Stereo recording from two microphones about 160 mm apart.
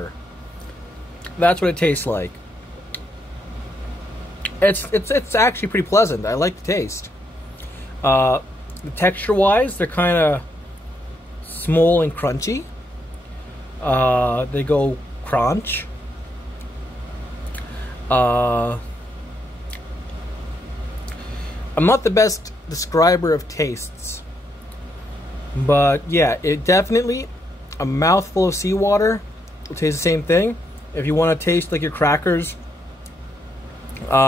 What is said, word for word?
That's what it tastes like. It's it's it's actually pretty pleasant. I like the taste. Uh, texture-wise, they're kind of small and crunchy. Uh, they go crunch. Uh, I'm not the best describer of tastes, but yeah, it definitely, a mouthful of seawater will taste the same thing. If you want to taste like your crackers, uh,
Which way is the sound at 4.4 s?
10° left (ahead or behind).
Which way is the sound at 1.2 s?
5° left (ahead or behind).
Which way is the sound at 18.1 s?
10° left (ahead or behind).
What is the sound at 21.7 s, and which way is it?
Speech, 15° left (ahead or behind).